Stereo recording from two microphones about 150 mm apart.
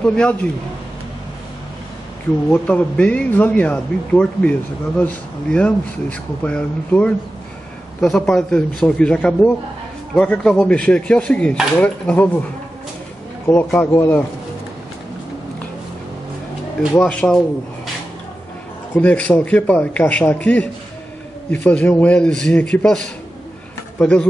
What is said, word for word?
Planeadinho, que o outro estava bem desalinhado, bem torto mesmo. Agora nós alinhamos, vocês acompanharam no torno. Então essa parte da transmissão aqui já acabou. Agora o que nós vamos mexer aqui é o seguinte, agora nós vamos colocar agora, eu vou achar o conexão aqui para encaixar aqui e fazer um Lzinho aqui para para gasolina.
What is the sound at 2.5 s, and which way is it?
A man's voice, 10° left (ahead or behind).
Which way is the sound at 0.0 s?
5° left (ahead or behind).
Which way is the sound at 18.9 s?
10° left (ahead or behind).